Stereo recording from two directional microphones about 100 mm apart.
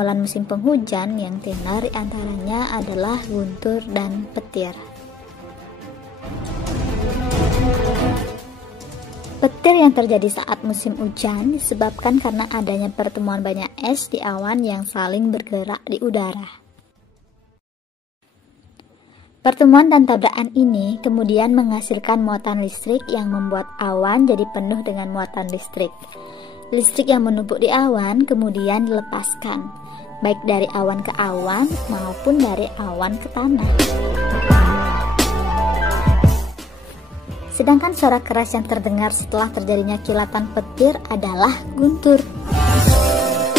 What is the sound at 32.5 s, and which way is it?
A woman's voice, 40° left (ahead or behind).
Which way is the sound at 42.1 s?
Centre (ahead or behind).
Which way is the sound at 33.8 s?
Centre (ahead or behind).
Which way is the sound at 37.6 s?
35° left (ahead or behind).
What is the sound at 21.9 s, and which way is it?
A woman's voice, 50° left (ahead or behind).